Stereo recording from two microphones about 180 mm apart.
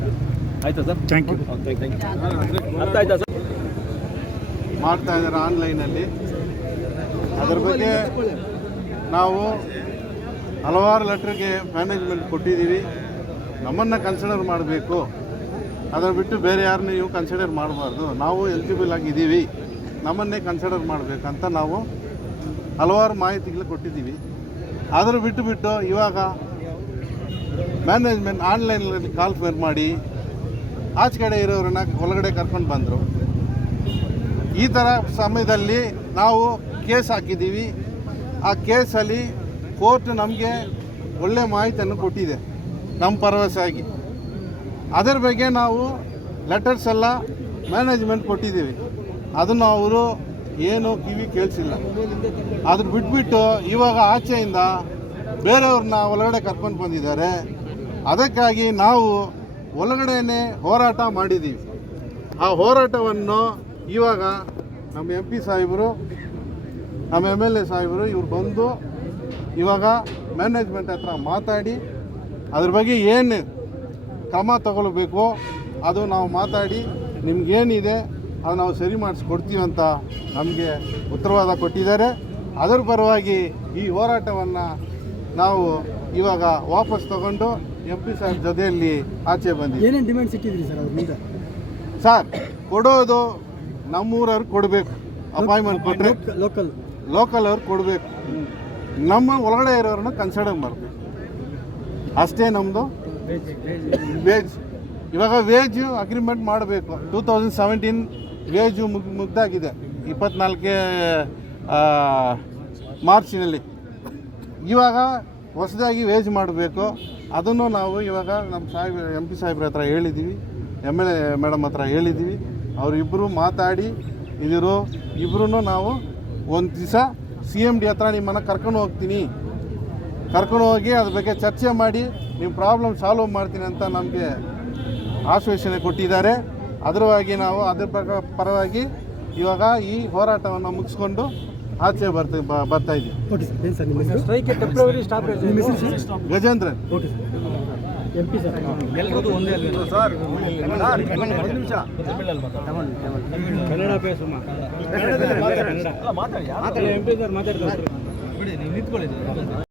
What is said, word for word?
ಆಯ್ತಾ sir? Thank you. Thank you. ಅರ್ಥ ಆಯ್ತಾ ಸರ್? ಮಾಡ್ತಾ ಇದ್ದಾರೆ ಆನ್ಲೈನಲ್ಲಿ. ಅದರ ಬಗ್ಗೆ ನಾವು ಹಲವಾರು ಲೆಟ್ರಿಗೆ ಮ್ಯಾನೇಜ್ಮೆಂಟ್ ಕೊಟ್ಟಿದ್ದೀವಿ. ನಮ್ಮನ್ನು ಕನ್ಸಿಡರ್ ಮಾಡಬೇಕು, ಅದನ್ನು ಬಿಟ್ಟು ಬೇರೆ ಯಾರನ್ನೂ ನೀವು ಕನ್ಸಿಡರ್ ಮಾಡಬಾರ್ದು. ನಾವು ಎಲಿಜಿಬಲ್ ಆಗಿದ್ದೀವಿ, ನಮ್ಮನ್ನೇ ಕನ್ಸಿಡರ್ ಮಾಡಬೇಕಂತ ನಾವು ಹಲವಾರು ಮಾಹಿತಿಗಳು ಕೊಟ್ಟಿದ್ದೀವಿ. ಅದರ ಬಿಟ್ಟು ಬಿಟ್ಟು ಇವಾಗ ಮ್ಯಾನೇಜ್ಮೆಂಟ್ ಆನ್ಲೈನಲ್ಲಿ ಕಾಲ್ ಫೇರ್ ಮಾಡಿ ಆಚೆ ಕಡೆ ಇರೋರನ್ನ ಒಳಗಡೆ ಕರ್ಕೊಂಡು ಬಂದರು. ಈ ಥರ ಸಮಯದಲ್ಲಿ ನಾವು ಕೇಸ್ ಹಾಕಿದ್ದೀವಿ. ಆ ಕೇಸಲ್ಲಿ ಕೋರ್ಟ್ ನಮಗೆ ಒಳ್ಳೆಯ ಮಾಹಿತಿಯನ್ನು ಕೊಟ್ಟಿದೆ ನಮ್ಮ ಪರವಶಾಗಿ. ಅದರ ಬಗ್ಗೆ ನಾವು ಲೆಟರ್ಸ್ ಎಲ್ಲ ಮ್ಯಾನೇಜ್ಮೆಂಟ್ ಕೊಟ್ಟಿದ್ದೀವಿ. ಅದನ್ನು ಅವರು ಏನು ಕಿವಿ ಕೇಳಿಸಿಲ್ಲ. ಅದ್ರ ಬಿಟ್ಬಿಟ್ಟು ಇವಾಗ ಆಚೆಯಿಂದ ಬೇರೆಯವ್ರನ್ನ ಒಳಗಡೆ ಕರ್ಕೊಂಡು ಬಂದಿದ್ದಾರೆ. ಅದಕ್ಕಾಗಿ ನಾವು ಒಳಗಡೆನೇ ಹೋರಾಟ ಮಾಡಿದ್ದೀವಿ. ಆ ಹೋರಾಟವನ್ನು ಇವಾಗ ನಮ್ಮ ಎಂ ಪಿ ಸಾಹೇಬರು, ನಮ್ಮ ಎಮ್ ಎಲ್ ಎ ಸಾಹೇಬರು ಇವ್ರು ಬಂದು ಇವಾಗ ಮ್ಯಾನೇಜ್ಮೆಂಟ್ ಹತ್ರ ಮಾತಾಡಿ ಅದ್ರ ಬಗ್ಗೆ ಏನು ಕ್ರಮ ತಗೊಳ್ಬೇಕು ಅದು ನಾವು ಮಾತಾಡಿ ನಿಮ್ಗೇನಿದೆ ಅದು ನಾವು ಸರಿ ಮಾಡಿಸ್ಕೊಡ್ತೀವಿ ಅಂತ ನಮಗೆ ಉತ್ತರವಾದ ಕೊಟ್ಟಿದ್ದಾರೆ. ಅದರ ಪರವಾಗಿ ಈ ಹೋರಾಟವನ್ನು ನಾವು ಇವಾಗ ವಾಪಸ್ ತಗೊಂಡು ಎಂ ಪಿ ಸಾಹೇಬ್ ಜೊತೆಯಲ್ಲಿ ಆಚೆ ಬಂದಿದ್ದೀವಿ. ಏನೇನು ಡಿಮ್ಯಾಂಡ್ಸ್ ಇಟ್ಟಿದ್ರಿ ಸರ್ ಅವ್ರಿಂದ? ಸರ್, ಕೊಡೋದು ನಮ್ಮೂರವ್ರು ಕೊಡಬೇಕು. ಅಪಾಯಿಂಟ್ಮೆಂಟ್ ಕೊಟ್ಟರೆ ಲೋಕಲ್ ಲೋಕಲ್ ಅವ್ರು ಕೊಡಬೇಕು. ನಮ್ಮ ಒಳಗಡೆ ಇರೋರನ್ನ ಕನ್ಸಿಡರ್ ಮಾಡಬೇಕು. ಅಷ್ಟೇ ನಮ್ಮದು ವೇಜ್. ಇವಾಗ ವೇಜ್ ಅಗ್ರಿಮೆಂಟ್ ಮಾಡಬೇಕು. Two thousand seventeen wage ಮುಗ್ ಮುಗ್ದಾಗಿದೆ ಇಪ್ಪತ್ನಾಲ್ಕೇ ಮಾರ್ಚಿನಲ್ಲಿ. ಇವಾಗ ಹೊಸದಾಗಿ ವೇಜ್ ಮಾಡಬೇಕು. ಅದನ್ನು ನಾವು ಇವಾಗ ನಮ್ಮ ಸಾಹೇಬ್ ಎಂ ಪಿ ಸಾಹೇಬ್ರ ಹತ್ರ ಹೇಳಿದ್ದೀವಿ, ಎಮ್ ಎಲ್ ಎ ಮೇಡಮ್ ಹತ್ರ ಹೇಳಿದ್ದೀವಿ. ಅವರಿಬ್ಬರು ಮಾತಾಡಿ ಇದಿರು ಇಬ್ಬರೂ ನಾವು ಒಂದು ದಿವಸ ಸಿ ಎಮ್ ಡಿ ಹತ್ರ ನಿಮ್ಮನ್ನು ಕರ್ಕೊಂಡು ಹೋಗ್ತೀನಿ, ಕರ್ಕೊಂಡು ಹೋಗಿ ಅದ್ರ ಬಗ್ಗೆ ಚರ್ಚೆ ಮಾಡಿ ನಿಮ್ಮ ಪ್ರಾಬ್ಲಮ್ ಸಾಲ್ವ್ ಮಾಡ್ತೀನಿ ಅಂತ ನಮಗೆ ಆಶ್ವಾಸನೆ ಕೊಟ್ಟಿದ್ದಾರೆ. ಅದರವಾಗಿ ನಾವು ಅದ್ರ ಪರವಾಗಿ ಇವಾಗ ಈ ಹೋರಾಟವನ್ನು ಮುಗಿಸ್ಕೊಂಡು ಆಚೆ ಬರ್ತಾ ಬರ್ತಾ ಇದ್ದೀವಿ. ಗಜೇಂದ್ರನ್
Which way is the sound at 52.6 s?
15° left (ahead or behind).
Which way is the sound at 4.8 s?
15° left (ahead or behind).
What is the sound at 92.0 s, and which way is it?
Speech, 15° left (ahead or behind).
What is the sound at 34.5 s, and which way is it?
Speech, 10° left (ahead or behind).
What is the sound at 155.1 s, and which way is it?
Speech, 20° left (ahead or behind).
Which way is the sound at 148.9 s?
50° left (ahead or behind).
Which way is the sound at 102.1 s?
15° left (ahead or behind).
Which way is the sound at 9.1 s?
5° left (ahead or behind).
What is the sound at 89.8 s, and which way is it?
Speech, 60° left (ahead or behind).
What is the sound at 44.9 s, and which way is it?
Speech, 10° left (ahead or behind).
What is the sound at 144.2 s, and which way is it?
Speech, 25° left (ahead or behind).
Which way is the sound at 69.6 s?
15° left (ahead or behind).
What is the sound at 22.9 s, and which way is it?
Speech, 15° left (ahead or behind).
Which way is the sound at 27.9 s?
15° left (ahead or behind).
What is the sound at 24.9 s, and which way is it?
Speech, 15° left (ahead or behind).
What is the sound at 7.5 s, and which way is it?
Speech, 20° left (ahead or behind).